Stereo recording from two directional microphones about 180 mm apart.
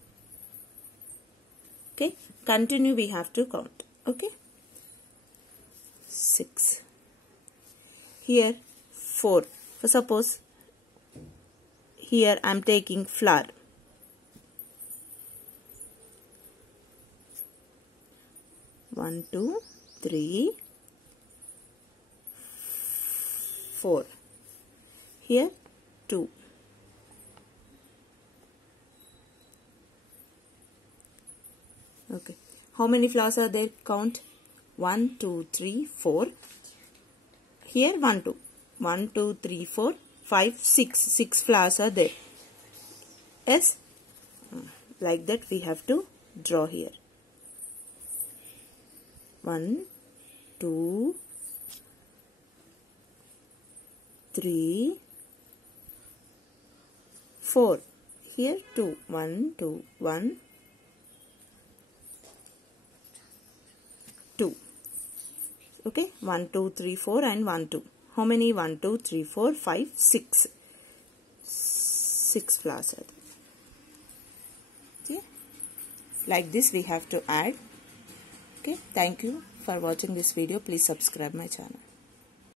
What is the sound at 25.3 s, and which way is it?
Speech, 15° left (ahead or behind).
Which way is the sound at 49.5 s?
20° left (ahead or behind).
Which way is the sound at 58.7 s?
15° left (ahead or behind).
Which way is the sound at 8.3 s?
20° left (ahead or behind).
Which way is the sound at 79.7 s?
25° left (ahead or behind).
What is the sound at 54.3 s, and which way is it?
Speech, 20° left (ahead or behind).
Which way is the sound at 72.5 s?
20° left (ahead or behind).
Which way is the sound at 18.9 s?
10° left (ahead or behind).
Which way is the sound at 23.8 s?
20° left (ahead or behind).